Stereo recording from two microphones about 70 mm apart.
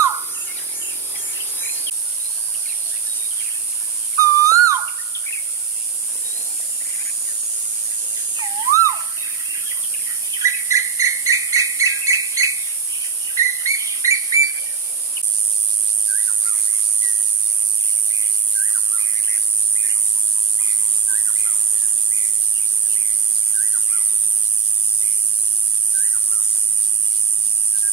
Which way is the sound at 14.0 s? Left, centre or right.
Right.